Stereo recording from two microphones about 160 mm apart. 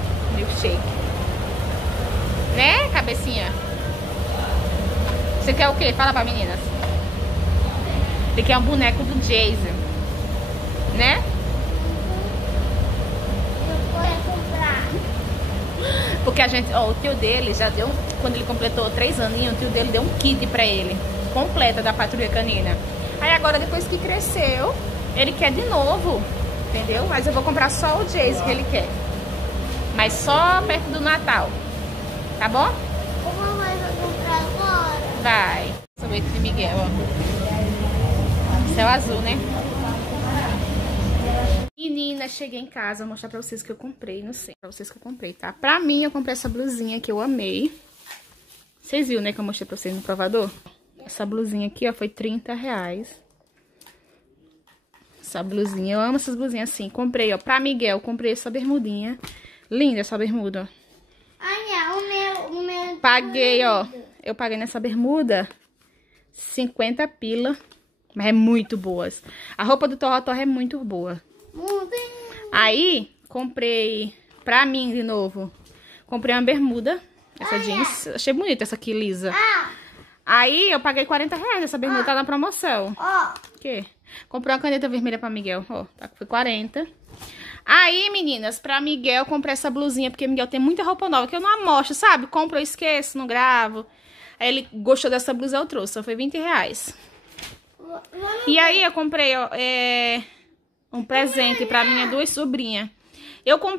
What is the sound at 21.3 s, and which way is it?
A woman's voice, 10° left (ahead or behind).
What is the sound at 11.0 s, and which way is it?
Speech, 5° left (ahead or behind).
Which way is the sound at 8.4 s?
10° left (ahead or behind).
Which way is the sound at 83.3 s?
10° left (ahead or behind).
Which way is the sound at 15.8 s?
25° left (ahead or behind).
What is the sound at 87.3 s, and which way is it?
A woman's voice, 5° left (ahead or behind).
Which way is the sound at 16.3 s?
10° left (ahead or behind).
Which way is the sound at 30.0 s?
5° left (ahead or behind).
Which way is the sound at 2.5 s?
Centre (ahead or behind).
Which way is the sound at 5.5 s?
5° left (ahead or behind).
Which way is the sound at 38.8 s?
10° left (ahead or behind).